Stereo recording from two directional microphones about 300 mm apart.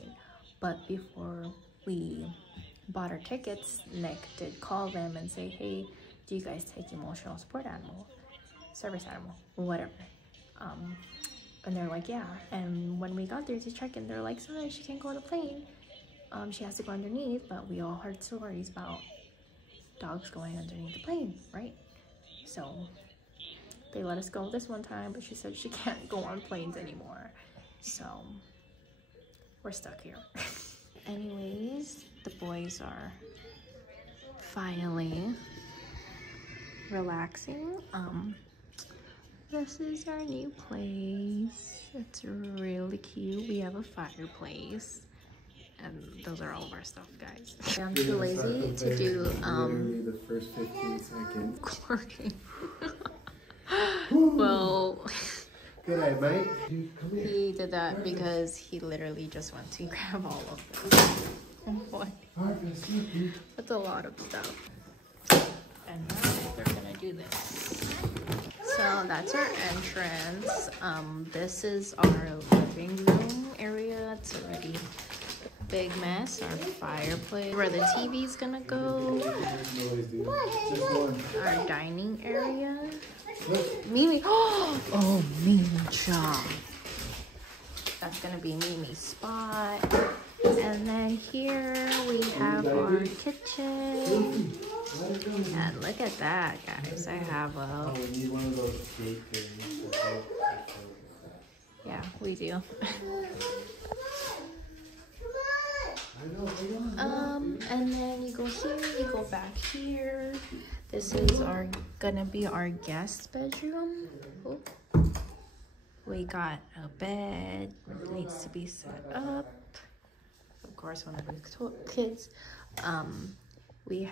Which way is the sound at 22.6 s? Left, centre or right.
Centre.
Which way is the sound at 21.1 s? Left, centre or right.
Centre.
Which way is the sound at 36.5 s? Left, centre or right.
Centre.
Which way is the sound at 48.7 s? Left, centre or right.
Centre.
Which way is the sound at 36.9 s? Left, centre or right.
Centre.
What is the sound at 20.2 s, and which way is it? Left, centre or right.
A woman's voice, centre.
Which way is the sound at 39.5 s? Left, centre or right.
Centre.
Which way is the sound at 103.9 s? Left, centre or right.
Left.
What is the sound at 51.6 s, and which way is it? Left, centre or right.
A woman's voice, centre.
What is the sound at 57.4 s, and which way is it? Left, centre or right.
A woman's voice, centre.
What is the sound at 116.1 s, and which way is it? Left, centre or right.
Speech, centre.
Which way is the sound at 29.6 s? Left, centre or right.
Centre.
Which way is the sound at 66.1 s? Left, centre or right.
Centre.